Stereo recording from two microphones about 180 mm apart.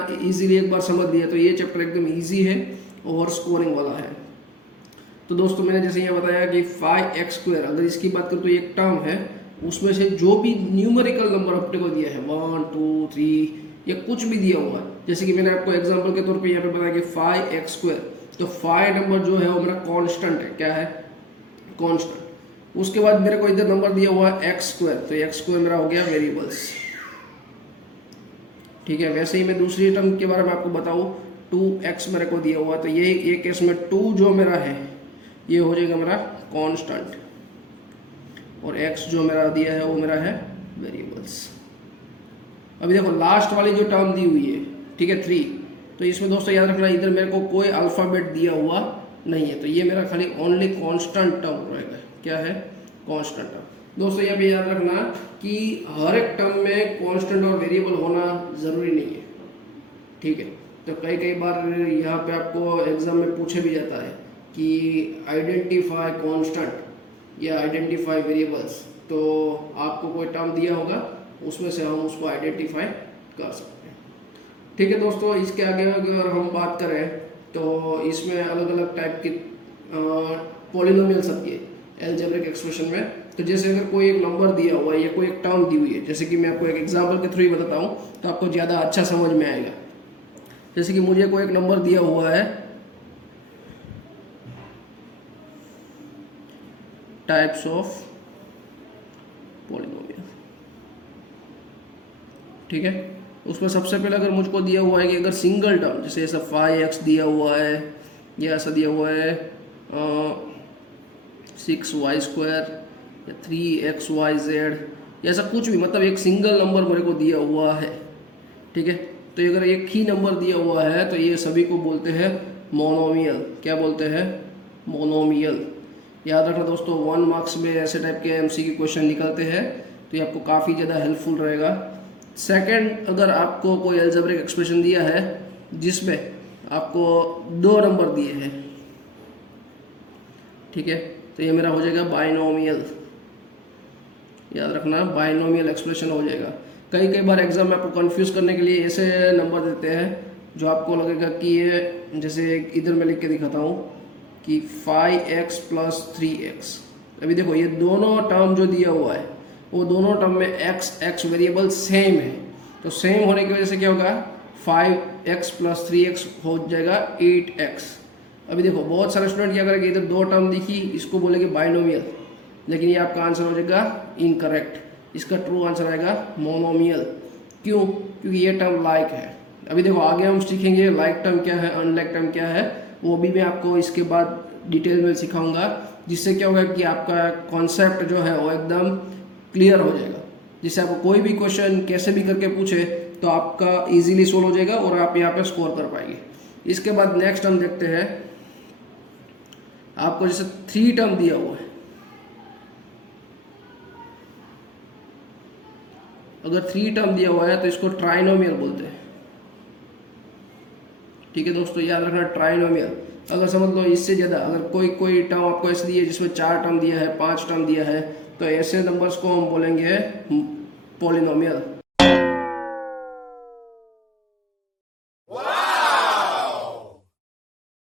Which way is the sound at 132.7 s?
50° left (ahead or behind).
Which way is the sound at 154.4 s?
50° left (ahead or behind).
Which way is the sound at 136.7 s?
50° left (ahead or behind).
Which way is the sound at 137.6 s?
50° left (ahead or behind).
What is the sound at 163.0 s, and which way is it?
A man's voice, 45° left (ahead or behind).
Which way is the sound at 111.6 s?
45° left (ahead or behind).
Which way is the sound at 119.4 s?
50° left (ahead or behind).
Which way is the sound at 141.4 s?
50° left (ahead or behind).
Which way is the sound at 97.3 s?
50° left (ahead or behind).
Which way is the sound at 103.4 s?
45° left (ahead or behind).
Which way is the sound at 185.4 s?
45° left (ahead or behind).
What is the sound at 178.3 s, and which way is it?
A man's voice, 45° left (ahead or behind).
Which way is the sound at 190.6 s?
45° left (ahead or behind).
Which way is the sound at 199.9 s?
50° left (ahead or behind).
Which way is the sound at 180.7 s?
45° left (ahead or behind).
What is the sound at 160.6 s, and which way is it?
A man's voice, 45° left (ahead or behind).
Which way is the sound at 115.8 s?
50° left (ahead or behind).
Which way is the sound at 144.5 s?
50° left (ahead or behind).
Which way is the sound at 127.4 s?
45° left (ahead or behind).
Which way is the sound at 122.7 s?
45° left (ahead or behind).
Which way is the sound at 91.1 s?
50° left (ahead or behind).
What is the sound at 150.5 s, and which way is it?
A man's voice, 45° left (ahead or behind).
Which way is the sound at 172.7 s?
45° left (ahead or behind).